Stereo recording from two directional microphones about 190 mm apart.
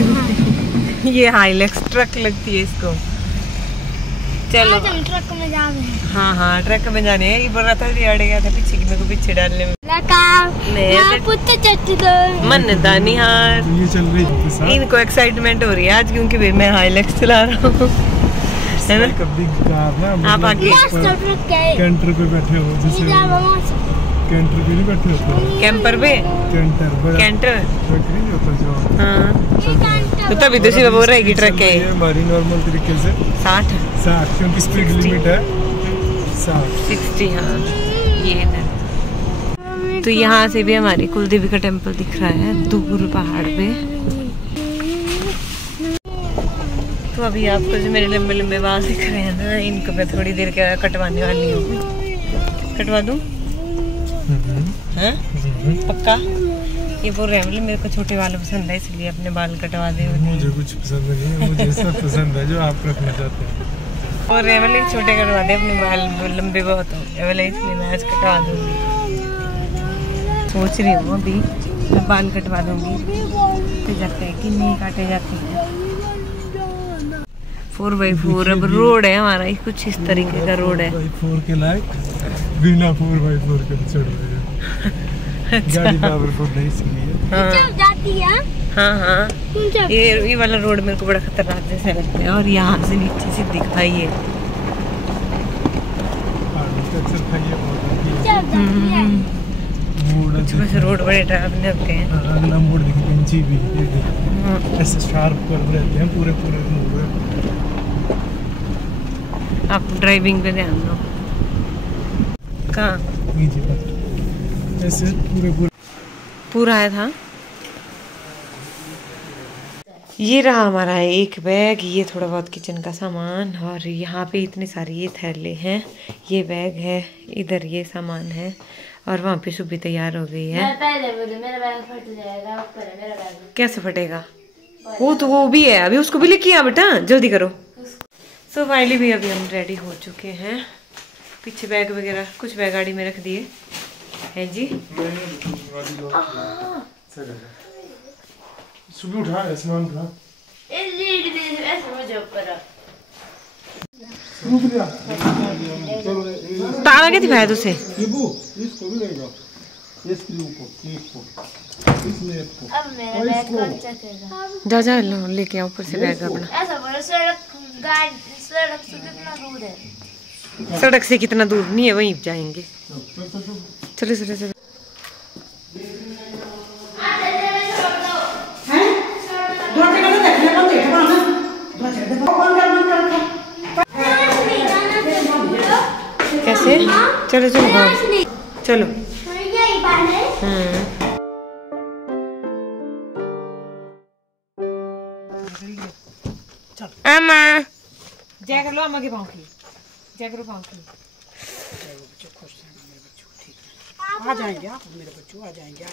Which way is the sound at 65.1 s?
40° right (ahead or behind).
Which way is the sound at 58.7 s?
Centre (ahead or behind).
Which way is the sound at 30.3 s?
25° right (ahead or behind).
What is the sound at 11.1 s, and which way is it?
Speech, 35° right (ahead or behind).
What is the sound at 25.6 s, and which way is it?
Speech, 10° right (ahead or behind).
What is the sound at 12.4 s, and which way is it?
Speech, 5° right (ahead or behind).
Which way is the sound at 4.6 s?
35° right (ahead or behind).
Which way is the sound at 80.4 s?
10° left (ahead or behind).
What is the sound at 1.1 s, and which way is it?
Speech, 5° right (ahead or behind).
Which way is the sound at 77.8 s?
10° right (ahead or behind).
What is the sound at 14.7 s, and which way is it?
Speech, 10° right (ahead or behind).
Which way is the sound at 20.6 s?
40° right (ahead or behind).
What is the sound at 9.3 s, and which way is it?
Speech, 15° right (ahead or behind).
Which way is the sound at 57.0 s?
40° right (ahead or behind).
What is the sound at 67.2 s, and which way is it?
Speech, 10° right (ahead or behind).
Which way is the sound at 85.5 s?
Centre (ahead or behind).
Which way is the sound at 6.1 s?
10° left (ahead or behind).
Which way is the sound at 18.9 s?
5° right (ahead or behind).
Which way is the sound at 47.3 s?
5° right (ahead or behind).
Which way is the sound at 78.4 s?
Centre (ahead or behind).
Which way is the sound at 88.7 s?
10° right (ahead or behind).